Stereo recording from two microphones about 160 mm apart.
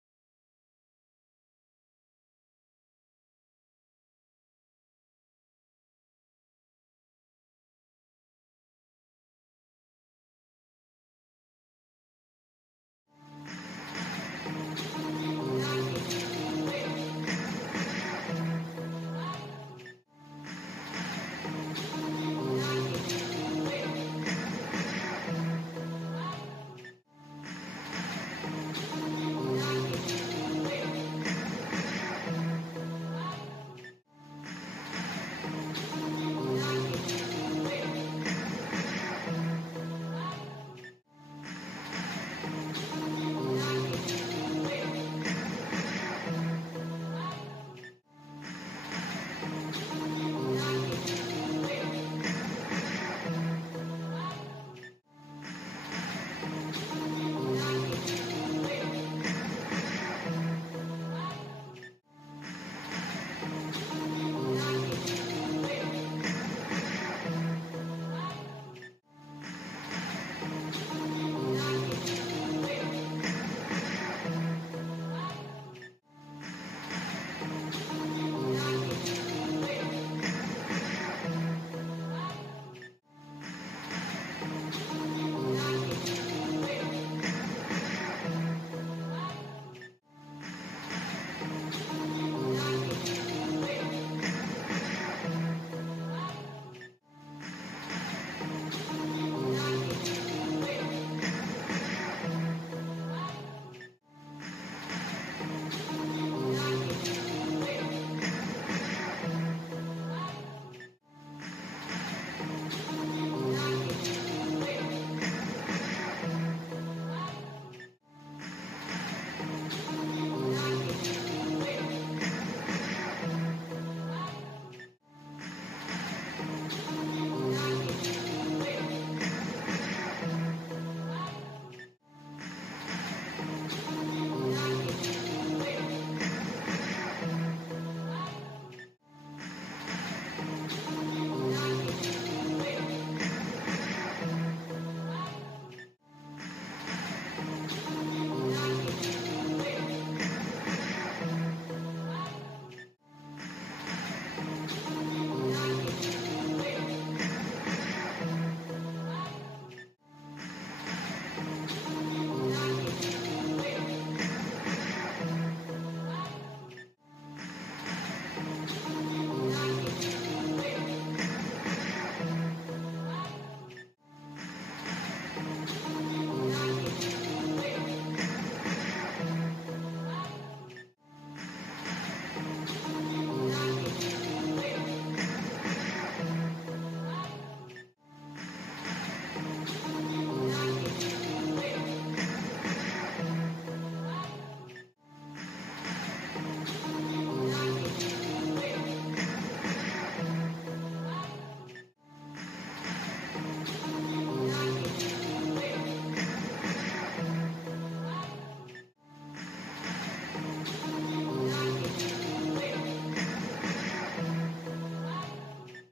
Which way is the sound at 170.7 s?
Centre (ahead or behind).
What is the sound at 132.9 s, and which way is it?
Music, centre (ahead or behind).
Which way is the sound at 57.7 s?
Centre (ahead or behind).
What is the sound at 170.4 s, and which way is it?
Music, 20° right (ahead or behind).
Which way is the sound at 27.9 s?
Centre (ahead or behind).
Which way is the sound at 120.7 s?
Centre (ahead or behind).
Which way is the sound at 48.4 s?
Centre (ahead or behind).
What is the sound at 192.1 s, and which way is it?
Music, centre (ahead or behind).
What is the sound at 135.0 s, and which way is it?
Music, centre (ahead or behind).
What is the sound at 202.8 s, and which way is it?
Music, centre (ahead or behind).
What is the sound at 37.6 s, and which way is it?
Music, centre (ahead or behind).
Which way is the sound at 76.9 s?
Centre (ahead or behind).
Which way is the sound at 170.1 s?
Centre (ahead or behind).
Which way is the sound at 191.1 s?
Centre (ahead or behind).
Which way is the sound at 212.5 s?
20° right (ahead or behind).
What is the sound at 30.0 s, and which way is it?
Music, centre (ahead or behind).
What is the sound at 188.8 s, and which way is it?
Music, centre (ahead or behind).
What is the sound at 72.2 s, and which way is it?
Music, centre (ahead or behind).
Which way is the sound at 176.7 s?
Centre (ahead or behind).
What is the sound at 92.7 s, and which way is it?
Music, centre (ahead or behind).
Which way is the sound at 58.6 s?
Centre (ahead or behind).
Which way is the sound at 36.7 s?
Centre (ahead or behind).